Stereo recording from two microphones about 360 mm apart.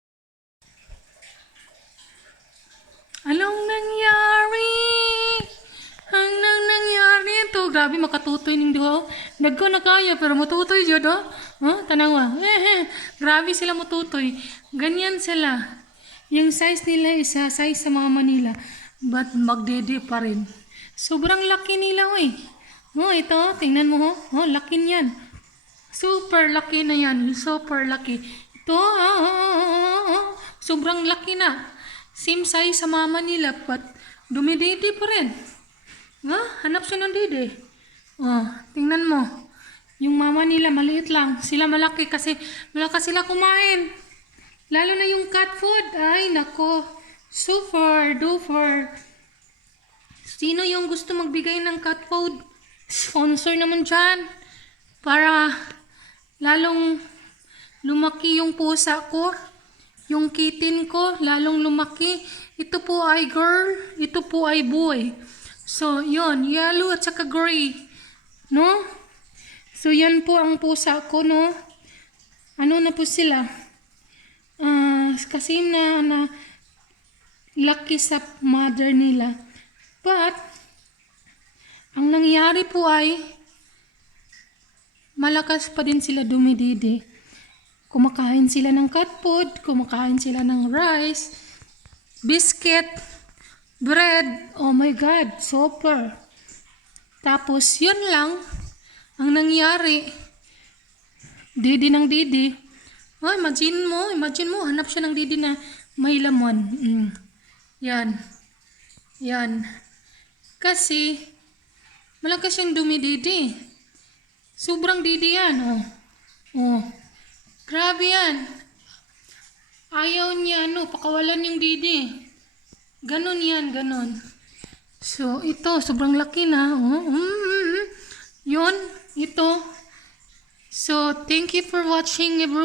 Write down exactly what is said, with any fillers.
Anong nangyari? Anong nangyari to? Grabe makatutoy ning duha. Dagko na kaya pero mututoy jud oh. Huh? Tanawa. Eh, eh. Grabe sila mututoy. Ganyan sila. Yung size nila isa size sa mga Manila. But magdede pa rin. Sobrang laki nila oy. Oh, ito tingnan mo ho. Oh, laki niyan. Super laki na yan. Super laki. Ito oh, oh, oh, oh. Sobrang laki na. Same size sa mga Manila but dumidede pa rin. Ha? Hanap siya ng dede. Oh, tingnan mo. Yung mama nila maliit lang. Sila malaki kasi malakas sila kumain. Lalo na yung cat food. Ay, nako. Super duper. Sino yung gusto magbigay ng cat food? Sponsor naman dyan. Para lalong lumaki yung pusa ko. Yung kitten ko, lalong lumaki. Ito po ay girl. Ito po ay boy. So, yun. Yellow at saka gray. No? So, yan po ang pusa ko, no? Ano na po sila? Uh, kasi na, na laki sa mother nila. But, ang nangyari po ay malakas pa din sila dumididi. Kumakain sila ng cat food, kumakain sila ng rice, biscuit, bread. Oh my God, super. Tapos, yun lang ang nangyari. Didi ng didi. Oh, imagine mo, imagine mo, hanap siya ng didi na may laman. Mm. Yan. Yan. Kasi, malakas yung dumididi. Sobrang didi yan, oh. Oh. Grabe yan. Ayaw niya, ano, pakawalan yung didi. Ganon yan, ganon. So, ito, sobrang laki na. Oh. Mm-hmm. Yun, ito. So, thank you for watching, everyone.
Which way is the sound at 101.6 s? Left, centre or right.
Centre.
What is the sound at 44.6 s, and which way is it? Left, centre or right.
A woman's voice, left.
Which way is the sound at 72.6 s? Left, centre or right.
Left.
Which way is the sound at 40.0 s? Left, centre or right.
Left.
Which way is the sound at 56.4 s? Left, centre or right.
Centre.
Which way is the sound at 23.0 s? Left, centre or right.
Centre.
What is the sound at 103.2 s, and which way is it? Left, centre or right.
A woman's voice, centre.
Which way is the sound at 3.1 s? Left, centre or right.
Centre.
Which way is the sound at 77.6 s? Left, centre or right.
Left.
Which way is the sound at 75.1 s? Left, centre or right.
Left.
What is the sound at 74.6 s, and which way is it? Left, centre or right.
Speech, left.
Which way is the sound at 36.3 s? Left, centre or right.
Centre.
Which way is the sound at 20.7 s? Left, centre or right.
Centre.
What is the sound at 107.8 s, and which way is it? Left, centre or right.
A woman's voice, centre.